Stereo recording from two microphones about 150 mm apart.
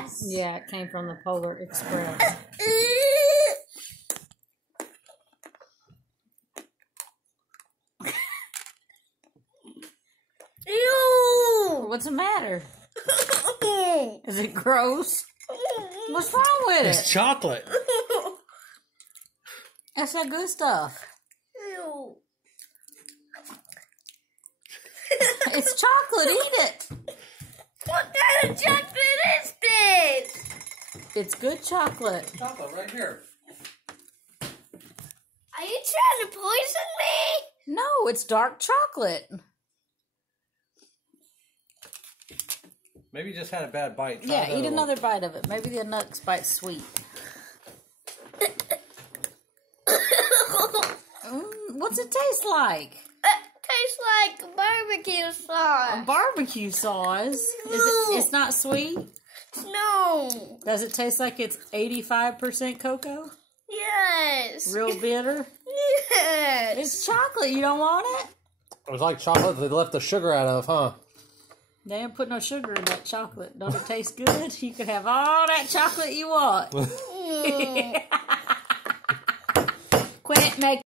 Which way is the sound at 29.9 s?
15° left (ahead or behind).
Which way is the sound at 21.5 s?
15° left (ahead or behind).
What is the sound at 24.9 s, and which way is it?
Giggle, 15° left (ahead or behind).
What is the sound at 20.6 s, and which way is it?
A woman's voice, 30° left (ahead or behind).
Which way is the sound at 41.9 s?
10° right (ahead or behind).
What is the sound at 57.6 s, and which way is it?
Speech, 5° left (ahead or behind).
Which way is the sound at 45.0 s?
40° left (ahead or behind).